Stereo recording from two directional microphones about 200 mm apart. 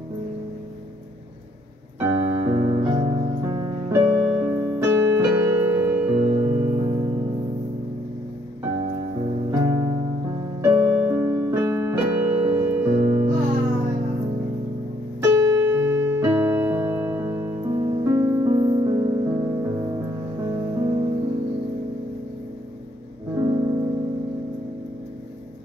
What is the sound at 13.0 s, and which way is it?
Music, 40° right (ahead or behind).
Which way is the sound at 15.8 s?
15° right (ahead or behind).